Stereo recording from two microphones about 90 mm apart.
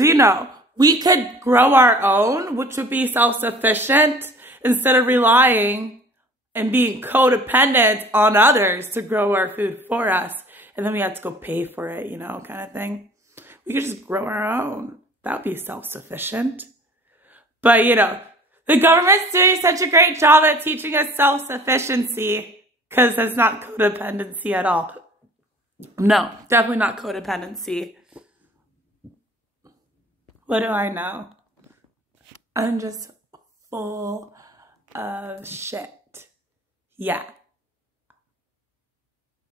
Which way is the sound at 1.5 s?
25° right (ahead or behind).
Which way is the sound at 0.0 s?
35° right (ahead or behind).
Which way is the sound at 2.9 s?
20° right (ahead or behind).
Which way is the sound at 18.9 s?
35° right (ahead or behind).